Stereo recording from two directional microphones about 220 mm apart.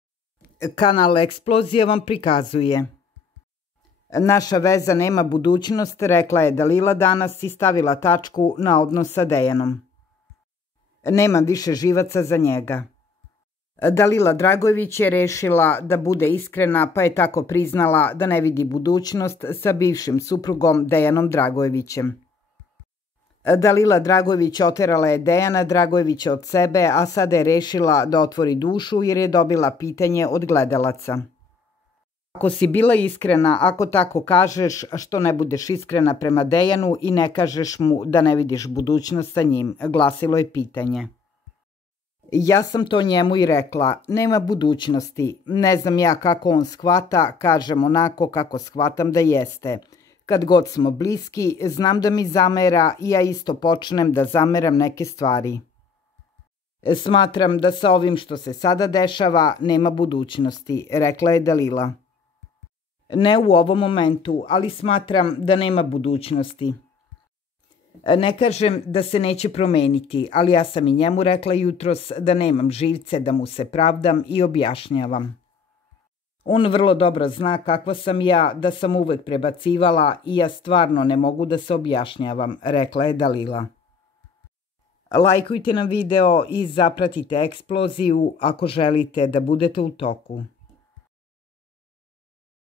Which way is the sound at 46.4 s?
20° left (ahead or behind).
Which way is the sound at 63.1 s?
25° left (ahead or behind).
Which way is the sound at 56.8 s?
20° left (ahead or behind).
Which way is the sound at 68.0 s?
25° left (ahead or behind).